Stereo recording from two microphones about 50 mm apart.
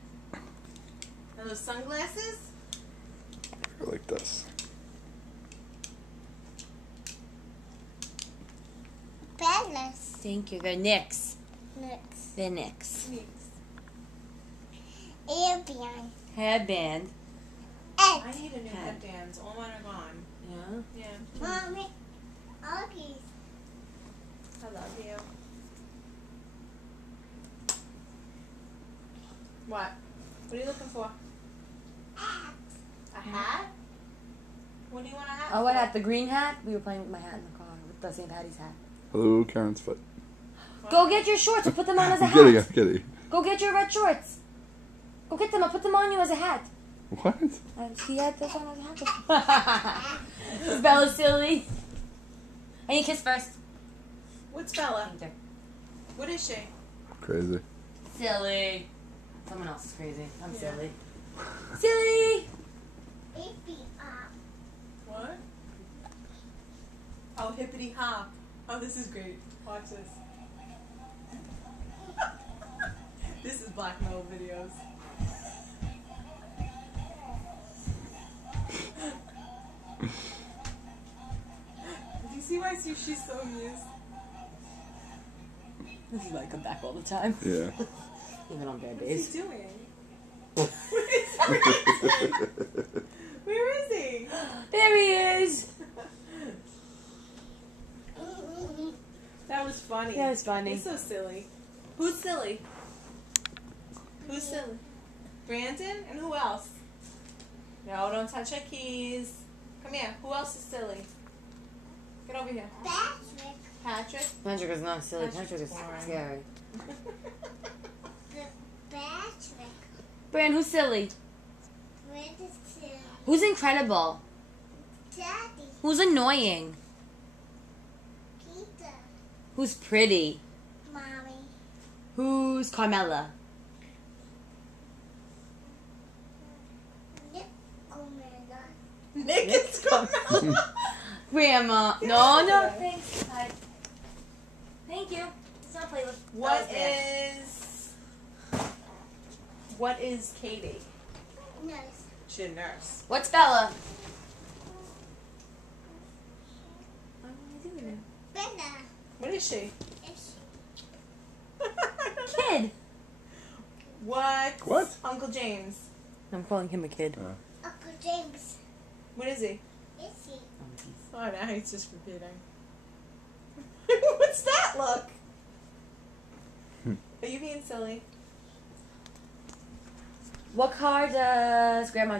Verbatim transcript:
Are those sunglasses? Go like this. Balance. Thank you. They're Nix. Nix. They're Nix. Nix. Headband. Headband. I need a new Head. headbands. All mine are gone. Yeah? Yeah. Mommy, Uggies. I love you. What? What are you looking for? Hat. A hat? What do you want a hat Oh, what hat? The green hat? We were playing with my hat in the car with the Saint Patty's hat. Hello, Karen's foot. What? Go get your shorts and put them on as a hat. I'm kidding, I'm kidding. Go get your red shorts. Go get them. I'll put them on you as a hat. What? Uh, he had this on as a hat. Is Bella silly? I need a kiss first. What's Bella? What is she? Crazy. Silly. Someone else is crazy. I'm yeah. silly. Silly! What? Oh, hippity hop. Oh, this is great. Watch this. This is Black Metal videos. Do you see why she's so amused? This is why I come back all the time. Yeah. Even on bad days. What's he doing? Where is he? There he is. That was funny. That was funny. He's so silly. Who's silly? Who's silly? Brandon? And who else? No, don't touch our keys. Come here. Who else is silly? Get over here. Patrick. Patrick? Patrick is not silly. Patrick, Patrick is boring. Scary. Patrick. Brand, who's silly? Brand is silly. Who's incredible? Daddy. Who's annoying? Peter. Who's pretty? Mommy. Who's Carmela? Nick Carmela. Nick is Carmela. Grandma. No, no, thanks. Hi. Thank you. It's not play with. What is... What is Katie? Nurse. She's a nurse. What's Bella? What are you doing? Bella. What is she? Is she? Kid. What? What? Uncle James. I'm calling him a kid. Uh. Uncle James. What is he? Is he? Oh, now he's just repeating. What's that look? Are you being silly? What car does Grandma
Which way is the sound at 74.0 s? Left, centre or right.
Centre.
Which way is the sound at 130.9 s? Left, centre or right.
Centre.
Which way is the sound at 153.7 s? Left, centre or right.
Centre.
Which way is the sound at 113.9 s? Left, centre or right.
Centre.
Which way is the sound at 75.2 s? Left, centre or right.
Right.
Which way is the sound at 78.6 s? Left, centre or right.
Right.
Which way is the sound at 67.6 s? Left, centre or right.
Right.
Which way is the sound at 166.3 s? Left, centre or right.
Right.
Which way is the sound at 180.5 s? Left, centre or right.
Right.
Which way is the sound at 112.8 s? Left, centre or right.
Centre.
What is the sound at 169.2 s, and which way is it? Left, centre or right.
A woman's voice, right.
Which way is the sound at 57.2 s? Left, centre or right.
Right.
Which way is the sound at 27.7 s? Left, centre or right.
Centre.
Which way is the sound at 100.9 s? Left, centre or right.
Right.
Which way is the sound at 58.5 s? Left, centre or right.
Centre.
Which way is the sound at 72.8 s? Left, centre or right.
Right.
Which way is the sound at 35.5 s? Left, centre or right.
Right.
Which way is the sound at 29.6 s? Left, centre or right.
Right.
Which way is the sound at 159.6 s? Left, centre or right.
Centre.